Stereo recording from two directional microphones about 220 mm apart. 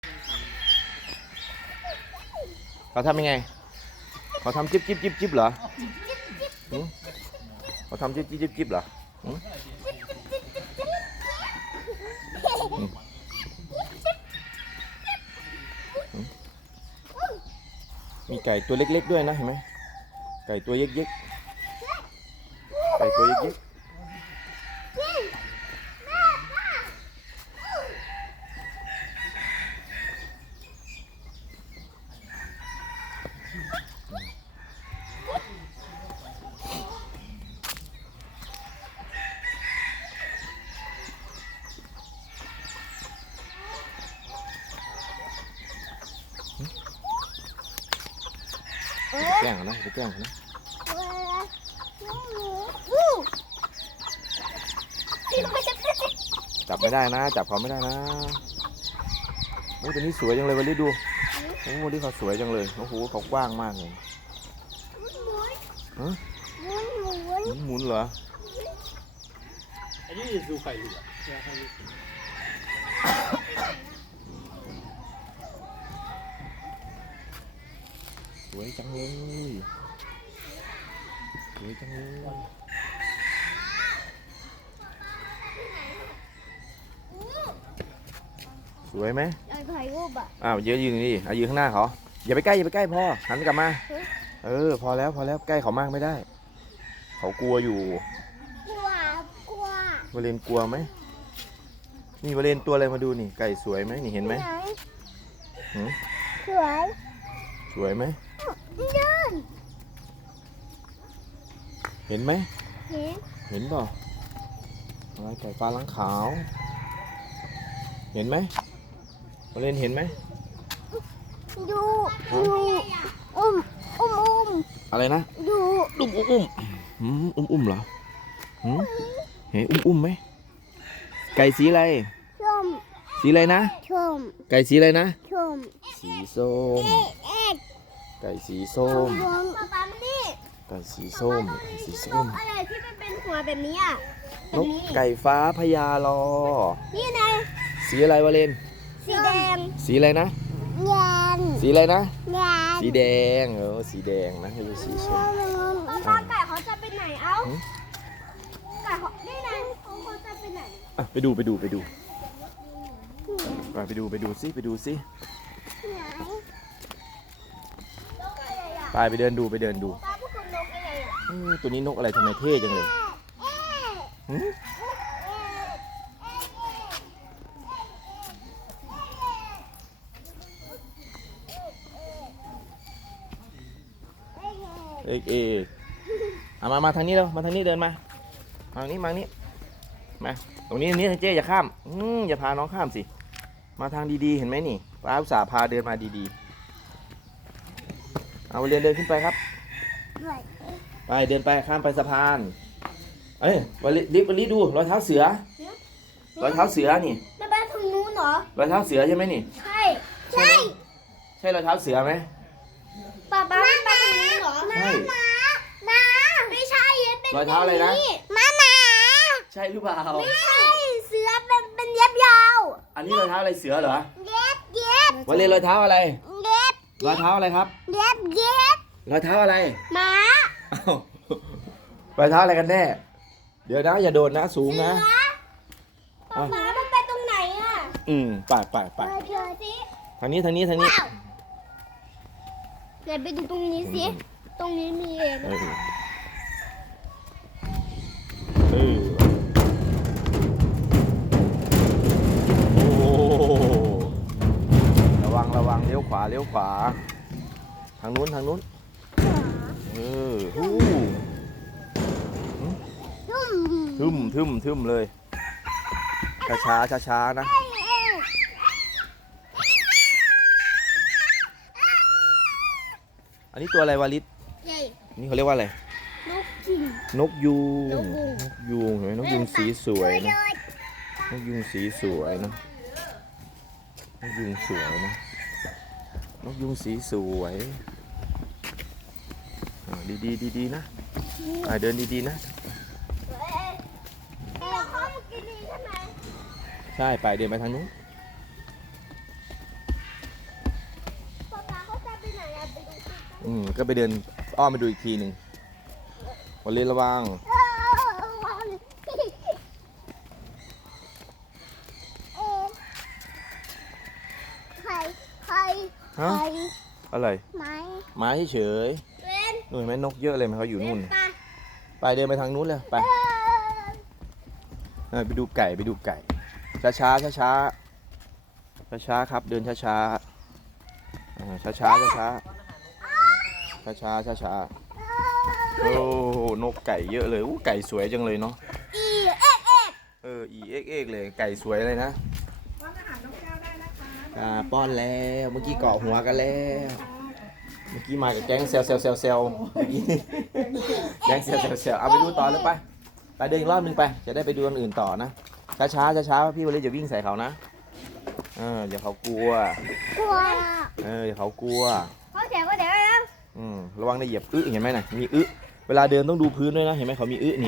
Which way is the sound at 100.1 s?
15° right (ahead or behind).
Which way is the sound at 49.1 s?
20° right (ahead or behind).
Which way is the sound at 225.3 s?
25° right (ahead or behind).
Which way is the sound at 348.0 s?
30° right (ahead or behind).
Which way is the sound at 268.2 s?
35° left (ahead or behind).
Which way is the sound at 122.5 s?
30° right (ahead or behind).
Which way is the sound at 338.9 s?
50° right (ahead or behind).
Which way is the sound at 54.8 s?
15° left (ahead or behind).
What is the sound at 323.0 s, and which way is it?
Baby cry, centre (ahead or behind).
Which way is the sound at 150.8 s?
15° right (ahead or behind).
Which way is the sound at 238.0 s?
30° right (ahead or behind).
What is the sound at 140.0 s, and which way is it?
Children playing, 10° right (ahead or behind).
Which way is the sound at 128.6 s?
25° left (ahead or behind).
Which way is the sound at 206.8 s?
10° right (ahead or behind).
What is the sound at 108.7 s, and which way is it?
A child's voice, 20° left (ahead or behind).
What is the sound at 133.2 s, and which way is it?
A child's voice, 30° left (ahead or behind).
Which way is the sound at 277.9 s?
40° left (ahead or behind).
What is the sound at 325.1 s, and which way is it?
Speech, 15° right (ahead or behind).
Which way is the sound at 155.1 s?
30° left (ahead or behind).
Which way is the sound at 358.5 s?
15° left (ahead or behind).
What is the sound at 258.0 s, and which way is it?
Speech, 10° right (ahead or behind).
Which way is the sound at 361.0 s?
10° right (ahead or behind).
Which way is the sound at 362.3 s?
40° right (ahead or behind).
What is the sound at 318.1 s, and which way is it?
Speech, 25° right (ahead or behind).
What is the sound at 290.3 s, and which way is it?
Speech, 10° right (ahead or behind).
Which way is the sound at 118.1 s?
25° right (ahead or behind).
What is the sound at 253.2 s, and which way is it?
Insect, 25° right (ahead or behind).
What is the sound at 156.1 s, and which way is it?
Children playing, centre (ahead or behind).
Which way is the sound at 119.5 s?
35° right (ahead or behind).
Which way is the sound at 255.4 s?
10° right (ahead or behind).